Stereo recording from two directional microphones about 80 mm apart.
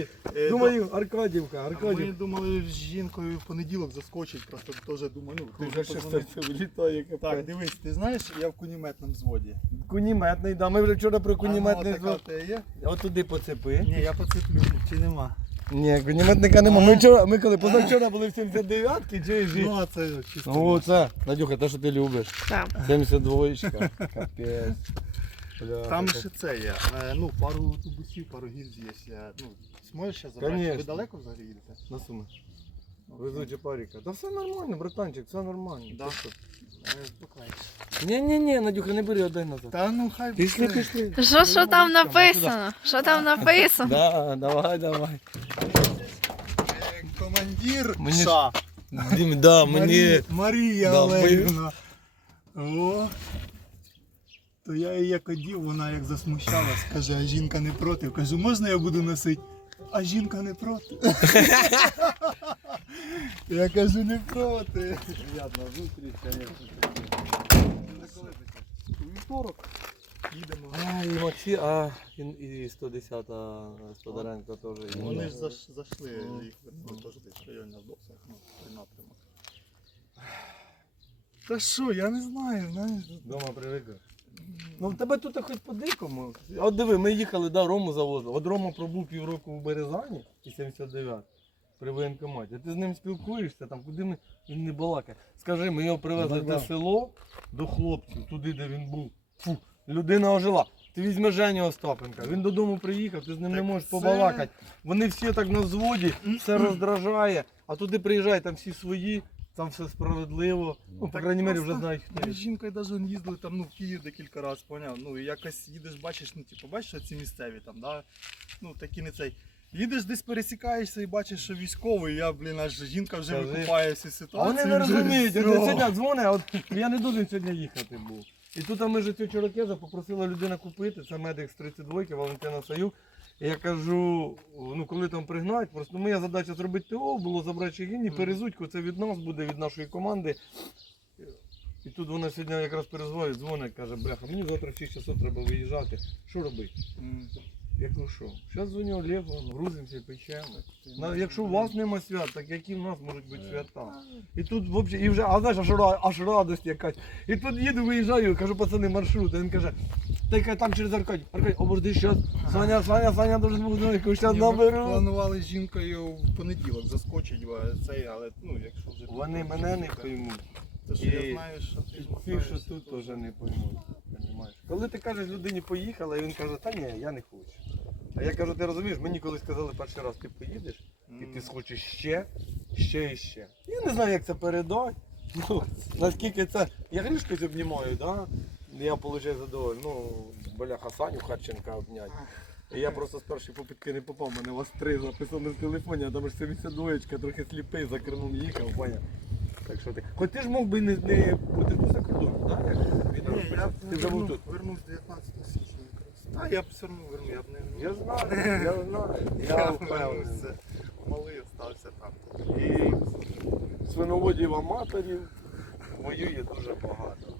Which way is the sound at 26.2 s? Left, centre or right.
Centre.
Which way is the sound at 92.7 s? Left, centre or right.
Right.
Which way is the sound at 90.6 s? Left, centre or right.
Right.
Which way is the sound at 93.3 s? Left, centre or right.
Right.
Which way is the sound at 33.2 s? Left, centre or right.
Right.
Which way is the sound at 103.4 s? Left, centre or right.
Centre.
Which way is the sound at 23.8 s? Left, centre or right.
Right.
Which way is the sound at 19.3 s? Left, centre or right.
Right.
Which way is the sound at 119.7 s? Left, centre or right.
Centre.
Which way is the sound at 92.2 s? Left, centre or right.
Right.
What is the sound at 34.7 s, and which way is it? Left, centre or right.
Speech, right.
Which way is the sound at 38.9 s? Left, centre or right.
Right.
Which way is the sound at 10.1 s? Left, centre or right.
Right.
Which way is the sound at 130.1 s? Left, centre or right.
Right.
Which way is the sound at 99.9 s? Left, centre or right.
Right.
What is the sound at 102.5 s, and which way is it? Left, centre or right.
Speech, right.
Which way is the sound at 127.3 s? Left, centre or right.
Centre.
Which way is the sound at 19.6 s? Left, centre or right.
Right.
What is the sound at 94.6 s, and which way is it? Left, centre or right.
Speech, right.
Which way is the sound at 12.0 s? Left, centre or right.
Right.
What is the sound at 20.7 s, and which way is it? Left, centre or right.
Speech, right.